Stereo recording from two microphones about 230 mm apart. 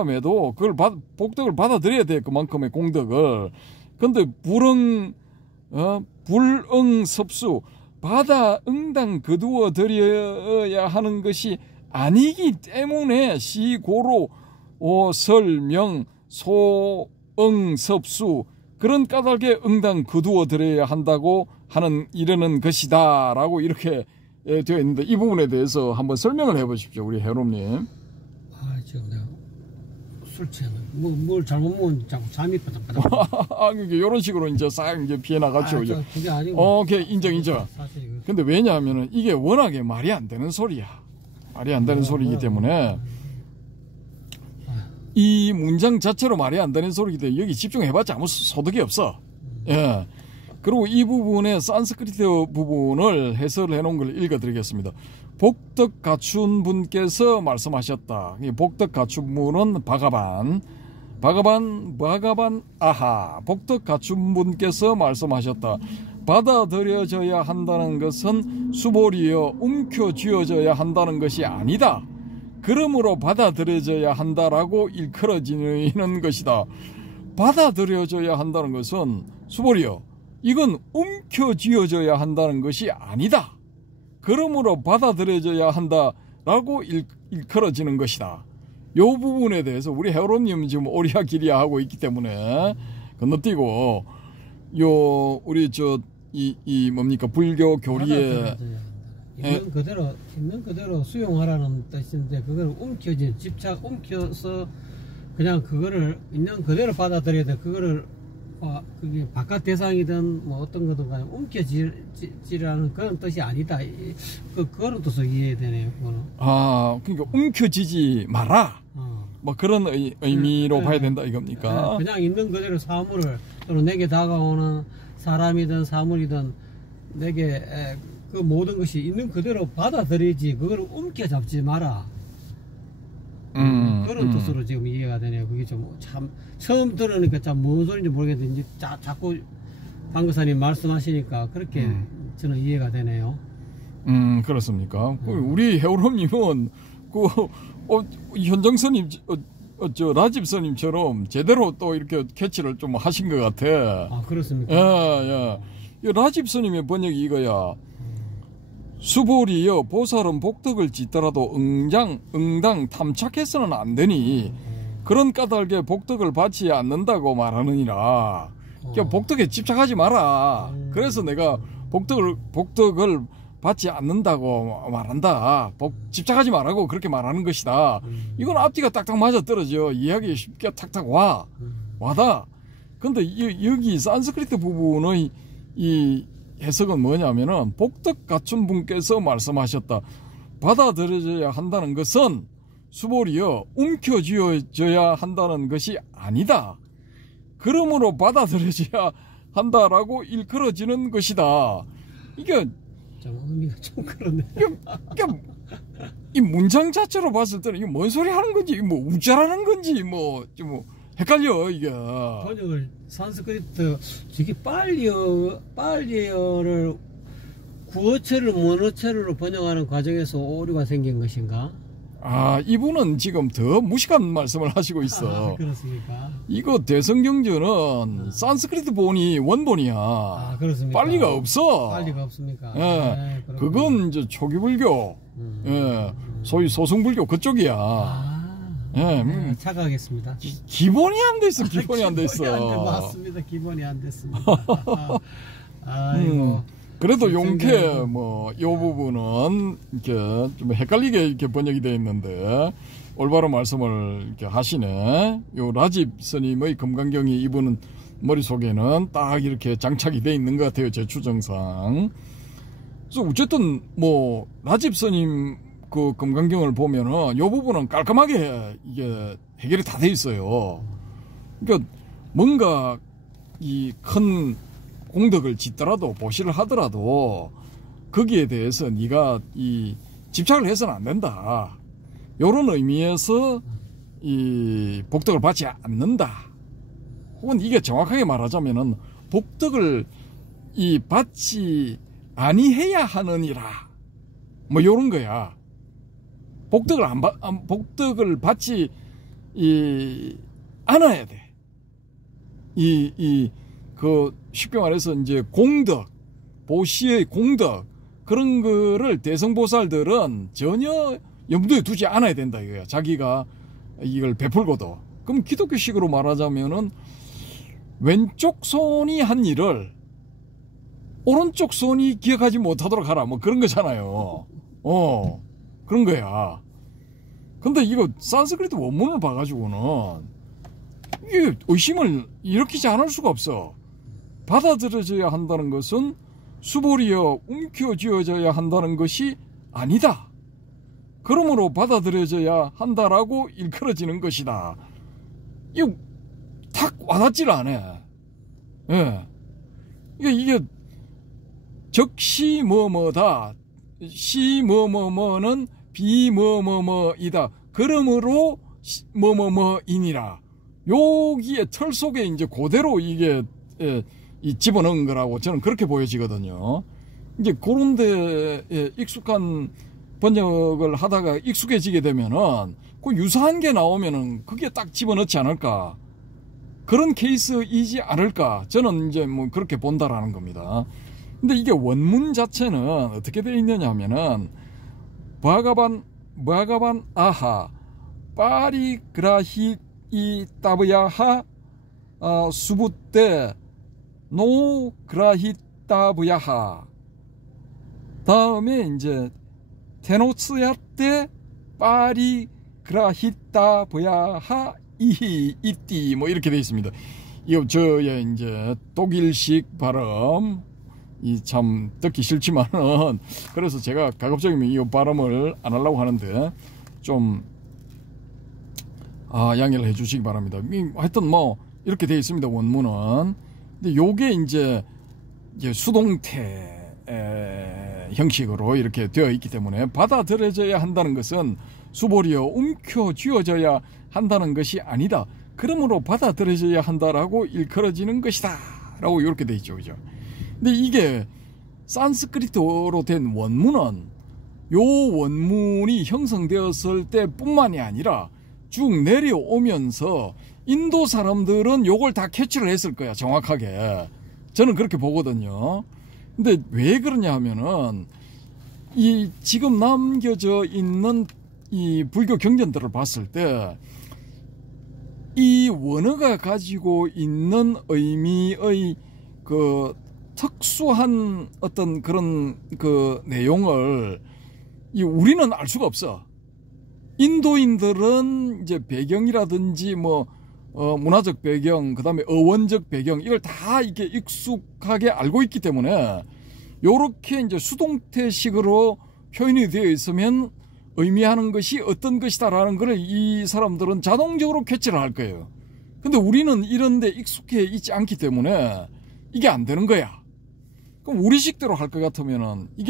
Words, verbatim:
에도 그걸 받, 복덕을 받아들여야 돼. 그만큼의 공덕을. 근데 불응 어, 불응섭수 받아 응당 거두어 드려야 하는 것이 아니기 때문에 시고로 오 설명 소응섭수 그런 까닭에 응당 거두어 드려야 한다고 하는 이르는 것이다 라고 이렇게 되어 있는데 이 부분에 대해서 한번 설명을 해 보십시오. 우리 해롬님. 아, 저 내가 술 취하는 뭐, 뭘 잘못 먹으면 자꾸 잠이 빠닥빠닥. 아, 이런 식으로 이제 싹 이제 피해 나갔죠. 아, 저, 그게 아니고. 어, 오케이, 인정, 인정. 사실 근데 왜냐하면은 이게 워낙에 말이 안 되는 소리야. 말이 안 되는 어, 소리이기 어, 때문에 어. 이 문장 자체로 말이 안 되는 소리이기 때문에 여기 집중해봤자 아무 소득이 없어. 음. 예. 그리고 이 부분에 산스크리트 부분을 해설을 해놓은 걸 읽어드리겠습니다. 복덕 갖춘 분께서 말씀하셨다. 복덕 갖춘 분은 바가반, 바가반, 바가반 아하. 복덕 갖춘 분께서 말씀하셨다. 받아들여져야 한다는 것은 수보리여 움켜쥐어져야 한다는 것이 아니다. 그러므로 받아들여져야 한다라고 일컬어지는 것이다. 받아들여져야 한다는 것은 수보리여 이건 움켜쥐어져야 한다는 것이 아니다. 그러므로 받아들여져야 한다라고 일, 일컬어지는 것이다. 이 부분에 대해서 우리 해오로님 지금 오리야기리야 하고 있기 때문에 건너뛰고 요 우리 저 이 이 뭡니까 불교 교리에 있는 그대로 있는 그대로 수용하라는 뜻인데 그걸 움켜진 집착 움켜서 그냥 그거를 있는 그대로 받아들여야 돼. 그거를 어, 그게 바깥 대상이든 뭐 어떤 거든 간에 움켜지라는 그런 뜻이 아니다. 그, 그거는 뜻을 이해해야 되네요. 그거는. 아, 그러니까 움켜지지 마라. 어. 뭐 그런 의, 의미로 네, 봐야 된다 이겁니까? 네, 그냥 있는 그대로 사물을 또는 내게 다가오는 사람이든 사물이든 내게 에, 그 모든 것이 있는 그대로 받아들이지 그걸 움켜잡지 마라. 음, 그런 음. 뜻으로 지금 이해가 되네요. 그게 좀 참 처음 들으니까 참 뭔 소리인지 모르겠는데 자, 자꾸 방거사님 말씀하시니까 그렇게 음. 저는 이해가 되네요. 음 그렇습니까? 음. 우리 해오롬님은 그 어, 현정스님 어, 어, 저 라집스님처럼 제대로 또 이렇게 캐치를 좀 하신 것 같아. 아 그렇습니까? 예, 예. 라집스님의 번역이 이거야. 수보리여 보살은 복덕을 짓더라도 응장, 응당 탐착해서는 안 되니 그런 까닭에 복덕을 받지 않는다고 말하느니라. 그러니까 복덕에 집착하지 마라. 그래서 내가 복덕을 복덕을 받지 않는다고 말한다. 복, 집착하지 말라고 그렇게 말하는 것이다. 이건 앞뒤가 딱딱 맞아 떨어져. 이해하기 쉽게 탁탁 와 와다. 근데 이, 여기 산스크리트 부분의 이 해석은 뭐냐면은 복덕 갖춘 분께서 말씀하셨다. 받아들여져야 한다는 것은 수보리여 움켜쥐어져야 한다는 것이 아니다. 그러므로 받아들여져야 한다라고 일컬어지는 것이다. 이게 좀 의미가 좀 그렇네. 이게, 이게 이 문장 자체로 봤을 때는 이게 뭔 소리 하는 건지 뭐 우짜라는 건지 뭐 좀 헷갈려 이게. 번역을 산스크리트 되게 빨리어 빨리어를 구어체를 원어체로 번역하는 과정에서 오류가 생긴 것인가? 아 이분은 지금 더 무식한 말씀을 하시고 있어. 아, 그렇습니까? 이거 대성경전은 아. 산스크리트 본이 원본이야. 아 그렇습니까? 빨리가 없어. 빨리가 없습니까? 예, 네, 그건 이제 초기불교, 음. 예, 소위 소승불교 그쪽이야. 아. 예, 네, 착각하겠습니다. 기, 기본이 안 돼 있어. 기본이 안 돼 있어. 기본이 안 돼, 맞습니다. 기본이 안 됐습니다. 아이고. 음, 그래도 용케 뭐 이 부분은 이렇게 좀 헷갈리게 이렇게 번역이 되어 있는데 올바른 말씀을 이렇게 하시네. 요 라집 스님의 금강경이 이분은 머릿속에는 딱 이렇게 장착이 되어 있는 것 같아요. 제 추정상. 그래서 어쨌든 뭐 라집 스님 그 금강경을 보면은 요 부분은 깔끔하게 이게 해결이 다 돼 있어요. 그러니까 뭔가 이 큰 공덕을 짓더라도 보시를 하더라도 거기에 대해서 네가 이 집착을 해서는 안 된다. 요런 의미에서 이 복덕을 받지 않는다. 혹은 이게 정확하게 말하자면은 복덕을 이 받지 아니해야 하느니라. 뭐 요런 거야. 복덕을 안 받, 복덕을 받지 이 않아야 돼. 이 이 그 쉽게 말해서 이제 공덕, 보시의 공덕 그런 거를 대성보살들은 전혀 염두에 두지 않아야 된다 이거야. 자기가 이걸 베풀고도. 그럼 기독교식으로 말하자면은 왼쪽 손이 한 일을 오른쪽 손이 기억하지 못하도록 하라. 뭐 그런 거잖아요. 어, 그런 거야. 근데 이거 산스크리트 원문을 봐가지고는 이게 의심을 일으키지 않을 수가 없어. 받아들여져야 한다는 것은 수보리여 움켜쥐어져야 한다는 것이 아니다. 그러므로 받아들여져야 한다라고 일컬어지는 것이다. 이거 탁 와닿질 않아. 예. 이게, 이게, 적시 뭐뭐다. 시 뭐뭐뭐는 비 뭐뭐뭐이다. 그러므로 뭐뭐뭐이니라. 여기에 틀 속에 이제 그대로 이게, 예, 이 집어넣은 거라고 저는 그렇게 보여지거든요. 이제 그런 데에 익숙한 번역을 하다가 익숙해지게 되면은 그 유사한 게 나오면은 그게 딱 집어넣지 않을까. 그런 케이스이지 않을까. 저는 이제 뭐 그렇게 본다라는 겁니다. 근데 이게 원문 자체는 어떻게 되어 있느냐 하면은 바가반, 바가반 아하, 파리그라히 이 따브야하, 어, 수부때 노 그라히따부야하. 다음에 이제 테노츠야 때 파리 그라히따부야하 이히 이띠 뭐 이렇게 되어 있습니다. 이거 저의 이제 독일식 발음 이 참 듣기 싫지만은 그래서 제가 가급적이면 이 발음을 안 하려고 하는데 좀 아, 양해를 해 주시기 바랍니다. 하여튼 뭐 이렇게 되어 있습니다. 원문은. 근데 요게 이제, 이제 수동태 에, 형식으로 이렇게 되어 있기 때문에 받아들여져야 한다는 것은 수보리여 움켜쥐어져야 한다는 것이 아니다. 그러므로 받아들여져야 한다라고 일컬어지는 것이다. 라고 이렇게 되어 있죠. 그죠? 근데 이게 산스크리트어로 된 원문은 요 원문이 형성되었을 때 뿐만이 아니라 쭉 내려오면서 인도 사람들은 요걸 다 캐치를 했을 거야. 정확하게. 저는 그렇게 보거든요. 근데 왜 그러냐 하면은 이 지금 남겨져 있는 이 불교 경전들을 봤을 때 이 원어가 가지고 있는 의미의 그 특수한 어떤 그런 그 내용을 이 우리는 알 수가 없어. 인도인들은 이제 배경이라든지 뭐 어, 문화적 배경, 그 다음에 어원적 배경, 이걸 다 이렇게 익숙하게 알고 있기 때문에, 요렇게 이제 수동태식으로 표현이 되어 있으면 의미하는 것이 어떤 것이다라는 걸 이 사람들은 자동적으로 캐치를 할 거예요. 근데 우리는 이런 데 익숙해 있지 않기 때문에 이게 안 되는 거야. 그럼 우리식대로 할 것 같으면은 이게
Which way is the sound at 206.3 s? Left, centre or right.
Right.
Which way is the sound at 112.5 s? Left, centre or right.
Left.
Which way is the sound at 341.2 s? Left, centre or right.
Right.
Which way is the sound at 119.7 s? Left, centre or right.
Right.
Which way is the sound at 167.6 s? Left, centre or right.
Right.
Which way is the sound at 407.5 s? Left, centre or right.
Right.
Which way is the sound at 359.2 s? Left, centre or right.
Right.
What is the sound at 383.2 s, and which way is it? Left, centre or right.
A man's voice, right.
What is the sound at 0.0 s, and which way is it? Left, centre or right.
Speech, right.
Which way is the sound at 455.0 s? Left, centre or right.
Right.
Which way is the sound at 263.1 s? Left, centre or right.
Right.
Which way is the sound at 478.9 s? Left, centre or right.
Right.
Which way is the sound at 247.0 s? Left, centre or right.
Right.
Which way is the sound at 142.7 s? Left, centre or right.
Left.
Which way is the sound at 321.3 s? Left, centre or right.
Right.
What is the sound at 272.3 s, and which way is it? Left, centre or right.
Speech, right.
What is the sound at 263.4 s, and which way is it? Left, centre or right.
Speech, right.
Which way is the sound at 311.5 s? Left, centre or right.
Right.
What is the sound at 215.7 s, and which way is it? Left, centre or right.
Speech, left.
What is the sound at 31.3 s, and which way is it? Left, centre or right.
Speech, left.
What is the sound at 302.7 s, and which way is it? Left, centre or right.
Speech, right.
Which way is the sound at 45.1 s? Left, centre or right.
Right.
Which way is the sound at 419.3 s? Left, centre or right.
Right.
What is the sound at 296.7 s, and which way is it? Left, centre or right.
Speech, right.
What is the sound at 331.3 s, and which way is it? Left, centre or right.
Speech, right.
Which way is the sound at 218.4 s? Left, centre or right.
Left.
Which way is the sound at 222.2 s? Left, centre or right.
Right.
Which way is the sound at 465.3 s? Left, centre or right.
Right.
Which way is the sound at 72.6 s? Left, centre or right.
Right.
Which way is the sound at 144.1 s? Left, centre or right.
Right.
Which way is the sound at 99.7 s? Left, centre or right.
Left.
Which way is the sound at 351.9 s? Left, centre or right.
Right.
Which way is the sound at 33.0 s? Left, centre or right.
Right.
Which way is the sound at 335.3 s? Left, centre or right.
Right.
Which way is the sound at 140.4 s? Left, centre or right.
Left.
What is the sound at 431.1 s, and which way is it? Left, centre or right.
Speech, right.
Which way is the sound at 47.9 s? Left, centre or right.
Right.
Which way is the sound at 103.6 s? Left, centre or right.
Left.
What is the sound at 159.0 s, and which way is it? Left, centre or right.
Speech, right.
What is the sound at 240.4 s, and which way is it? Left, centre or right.
Speech, right.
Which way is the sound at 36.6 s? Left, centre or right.
Right.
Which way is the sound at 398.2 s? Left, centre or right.
Right.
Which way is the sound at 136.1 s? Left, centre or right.
Left.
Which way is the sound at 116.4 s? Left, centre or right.
Right.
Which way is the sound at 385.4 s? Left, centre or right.
Right.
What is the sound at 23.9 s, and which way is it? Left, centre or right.
Speech, right.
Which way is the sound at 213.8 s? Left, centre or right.
Left.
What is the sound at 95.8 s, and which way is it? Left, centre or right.
Speech, right.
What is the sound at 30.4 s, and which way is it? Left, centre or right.
Speech, left.